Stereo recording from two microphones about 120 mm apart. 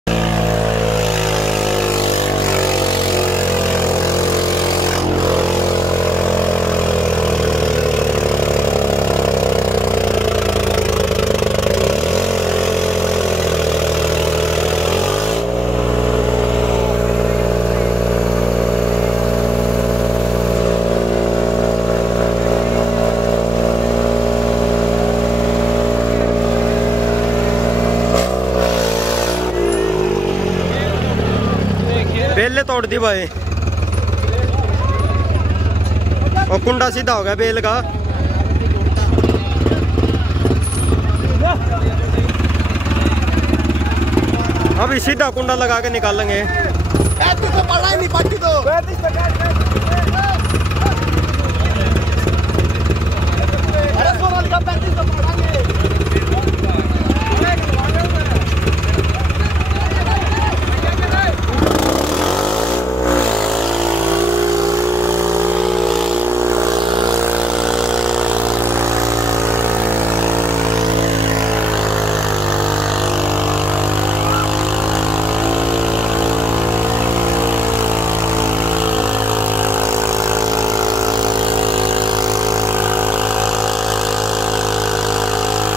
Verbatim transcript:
Bell तोड़ दी भाई, और कुंडा सीधा हो गया बेल का। अभी सीधा कुंडा लगा के निकालेंगे।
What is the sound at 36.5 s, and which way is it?
Speech, 25° left (ahead or behind).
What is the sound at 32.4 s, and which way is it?
Speech, 15° left (ahead or behind).